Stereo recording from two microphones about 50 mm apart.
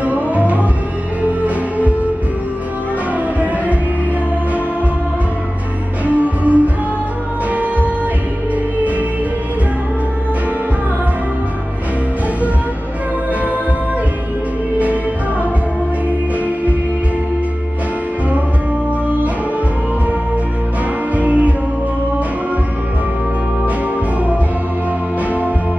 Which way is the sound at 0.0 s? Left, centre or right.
Right.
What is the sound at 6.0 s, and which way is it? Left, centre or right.
Music, right.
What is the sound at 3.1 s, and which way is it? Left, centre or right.
Music, right.